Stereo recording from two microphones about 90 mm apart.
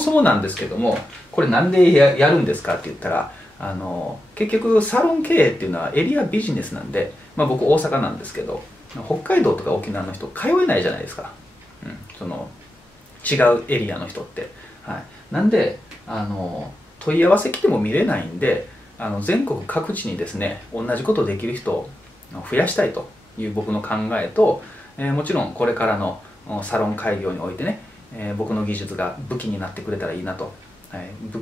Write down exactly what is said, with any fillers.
そもなんですけども、これなんで や, やるんですかって言ったら、あの結局サロン経営っていうのはエリアビジネスなんで、まあ、僕大阪なんですけど、北海道とか沖縄の人通えないじゃないですか、うん、その違うエリアの人って、はい、なんであの問い合わせ来ても見れないんで、あの全国各地にですね同じことできる人を増やしたいという僕の考えと、えー、もちろんこれからのサロン開業においてね、えー、僕の技術が武器になってくれたらいいなと、はい、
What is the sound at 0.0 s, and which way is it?
Speech, 20° left (ahead or behind).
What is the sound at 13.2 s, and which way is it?
Speech, 15° left (ahead or behind).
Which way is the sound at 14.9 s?
5° left (ahead or behind).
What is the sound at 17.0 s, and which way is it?
Speech, 15° left (ahead or behind).